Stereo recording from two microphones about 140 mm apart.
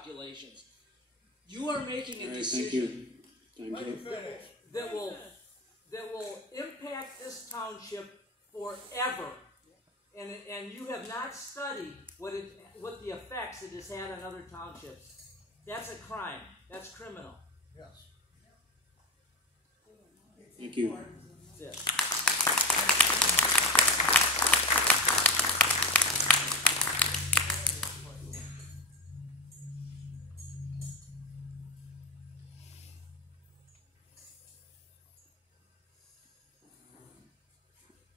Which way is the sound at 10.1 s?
20° left (ahead or behind).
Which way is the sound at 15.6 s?
15° left (ahead or behind).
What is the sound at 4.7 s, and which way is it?
Speech, 25° left (ahead or behind).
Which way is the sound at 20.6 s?
35° right (ahead or behind).